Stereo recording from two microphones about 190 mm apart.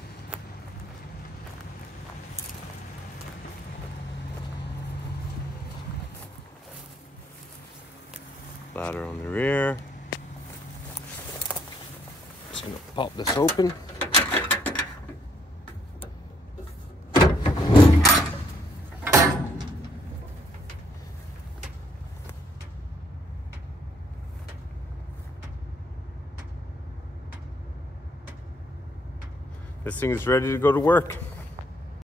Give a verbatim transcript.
Ladder on the rear. Just gonna pop this open. This thing is ready to go to work.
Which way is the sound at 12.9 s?
20° left (ahead or behind).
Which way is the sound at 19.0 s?
15° right (ahead or behind).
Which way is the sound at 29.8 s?
10° left (ahead or behind).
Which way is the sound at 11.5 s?
10° left (ahead or behind).